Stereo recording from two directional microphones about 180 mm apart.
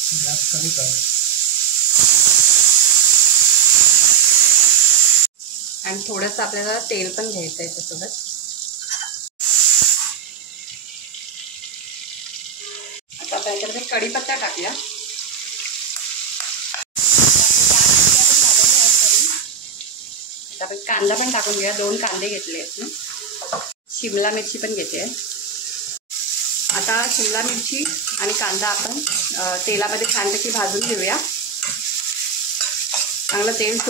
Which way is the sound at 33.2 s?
15° left (ahead or behind).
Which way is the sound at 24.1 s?
45° left (ahead or behind).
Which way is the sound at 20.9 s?
45° left (ahead or behind).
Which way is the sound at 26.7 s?
10° left (ahead or behind).